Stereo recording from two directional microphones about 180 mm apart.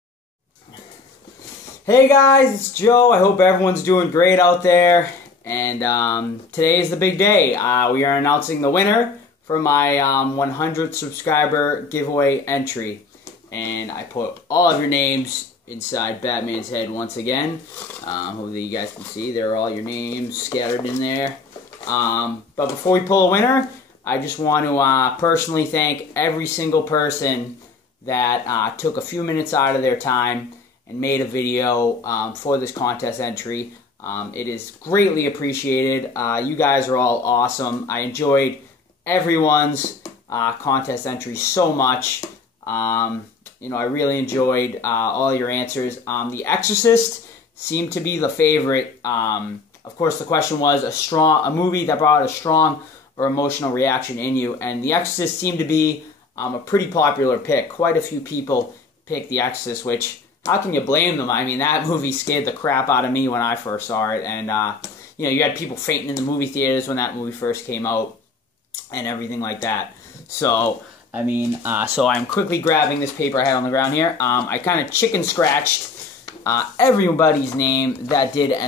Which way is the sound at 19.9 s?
20° left (ahead or behind).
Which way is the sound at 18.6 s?
20° left (ahead or behind).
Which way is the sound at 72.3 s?
15° left (ahead or behind).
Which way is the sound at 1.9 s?
15° left (ahead or behind).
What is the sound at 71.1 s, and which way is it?
Speech, 10° right (ahead or behind).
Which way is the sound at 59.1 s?
15° left (ahead or behind).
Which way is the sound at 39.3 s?
15° left (ahead or behind).